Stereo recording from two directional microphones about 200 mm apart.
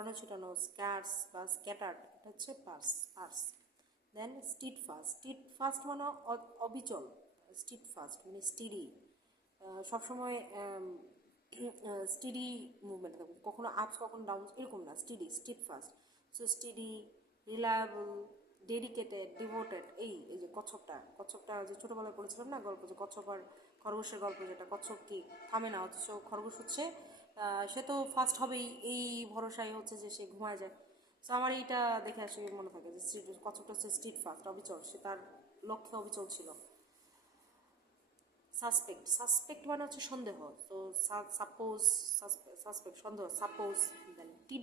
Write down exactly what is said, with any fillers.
ছড়ানো ছিটানো স্ক্যাটস বা স্ক্যাটার্ড, এটা হচ্ছে পার্স পার্স দেন স্টিড ফাস্ট, স্টিড ফাস্ট মানে অবিচল, স্টিড ফাস্ট মানে স্টিডি, সবসময় স্টিডি মুভমেন্ট থাকবে, কখনো আপস কখনো ডাউন এরকম না, steady stead fast. So steady, reliable, dedicated, devoted, এই এই যে কচ্ছপটা কচ্ছপটা যে ছোটোবেলায় পড়েছিলাম না গল্প, যে কচ্ছপ আর খরগোশের গল্প, যেটা কচ্ছপ কি থামে না, অথচ খরগোশ হচ্ছে সে তো ফার্স্ট হবেই, এই ভরসাই হচ্ছে যে সে ঘুমায় যায়। সো আমার এইটা দেখে আসলে মনে থাকে যে স্ট্রিট কচ্ছপটা হচ্ছে স্ট্রিট ফাস্ট, অবিচল, সে তার লক্ষ্যে অবিচল ছিল। সাসপেক্ট, সাসপেক্ট মানে হচ্ছে সন্দেহ, তো সাপোজ সাসপেক্ট সন্দেহ, সাপোজ দেন টিডি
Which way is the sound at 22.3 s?
20° right (ahead or behind).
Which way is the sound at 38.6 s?
20° right (ahead or behind).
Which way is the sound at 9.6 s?
20° right (ahead or behind).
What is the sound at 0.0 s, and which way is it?
A woman's voice, 20° right (ahead or behind).